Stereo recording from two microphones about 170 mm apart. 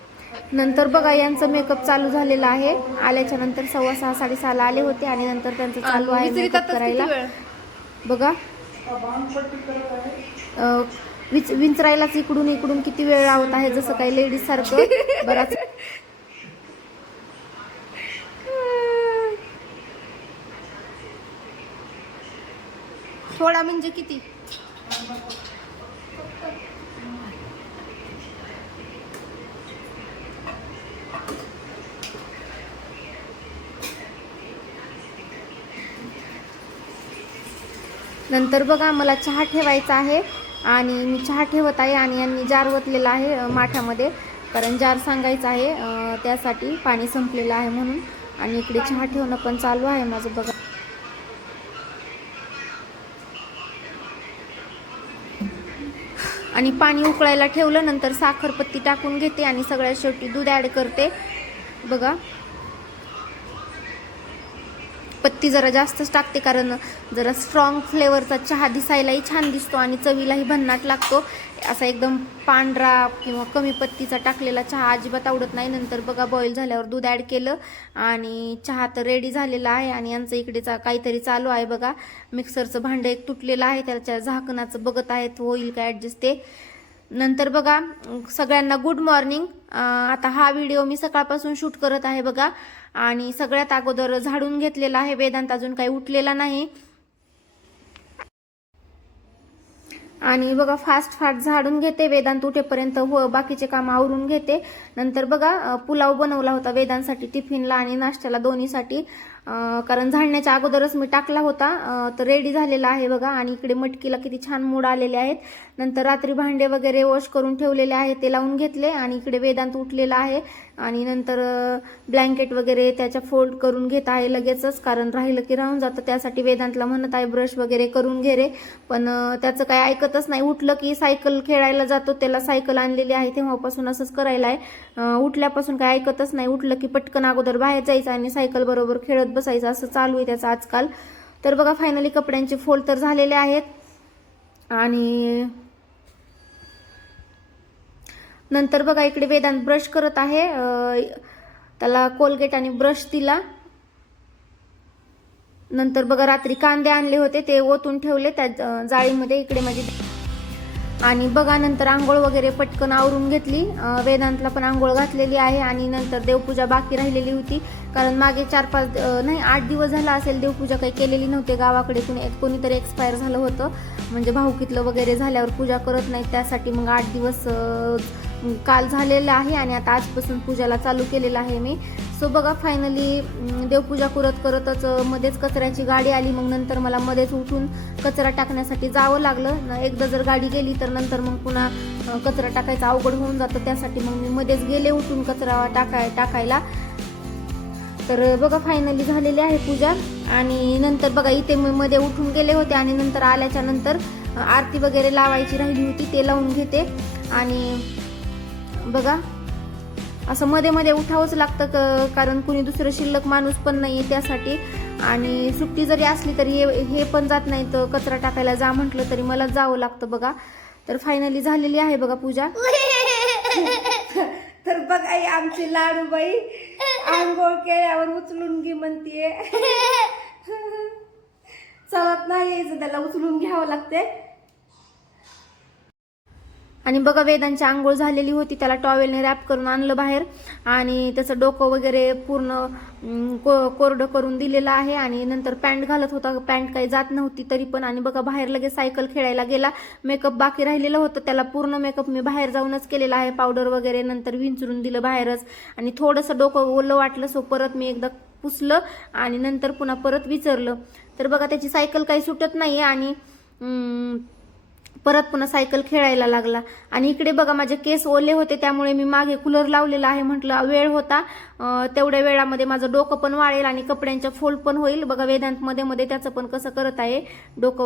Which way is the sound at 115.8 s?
15° left (ahead or behind).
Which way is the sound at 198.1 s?
20° left (ahead or behind).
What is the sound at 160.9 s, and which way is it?
A woman's voice, 20° left (ahead or behind).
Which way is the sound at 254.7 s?
10° left (ahead or behind).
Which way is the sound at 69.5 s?
20° left (ahead or behind).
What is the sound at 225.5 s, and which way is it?
A woman's voice, 10° right (ahead or behind).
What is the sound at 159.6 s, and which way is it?
Music, centre (ahead or behind).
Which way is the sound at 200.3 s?
25° left (ahead or behind).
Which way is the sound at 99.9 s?
15° left (ahead or behind).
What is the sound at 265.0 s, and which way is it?
A woman's voice, 10° left (ahead or behind).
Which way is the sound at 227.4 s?
15° right (ahead or behind).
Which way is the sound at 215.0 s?
20° left (ahead or behind).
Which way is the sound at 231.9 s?
15° right (ahead or behind).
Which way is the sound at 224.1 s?
20° right (ahead or behind).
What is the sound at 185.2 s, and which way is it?
A woman's voice, 20° left (ahead or behind).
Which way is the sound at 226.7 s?
5° left (ahead or behind).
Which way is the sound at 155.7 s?
15° left (ahead or behind).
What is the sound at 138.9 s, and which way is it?
A woman's voice, 15° left (ahead or behind).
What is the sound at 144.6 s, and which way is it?
A woman's voice, 15° left (ahead or behind).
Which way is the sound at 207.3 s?
20° left (ahead or behind).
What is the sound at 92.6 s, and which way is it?
A woman's voice, 10° left (ahead or behind).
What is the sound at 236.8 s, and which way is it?
A woman's voice, 15° left (ahead or behind).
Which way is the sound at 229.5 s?
10° left (ahead or behind).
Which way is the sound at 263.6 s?
5° left (ahead or behind).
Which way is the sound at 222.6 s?
Centre (ahead or behind).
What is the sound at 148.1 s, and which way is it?
A woman's voice, 15° left (ahead or behind).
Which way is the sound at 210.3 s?
20° left (ahead or behind).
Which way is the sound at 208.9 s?
20° left (ahead or behind).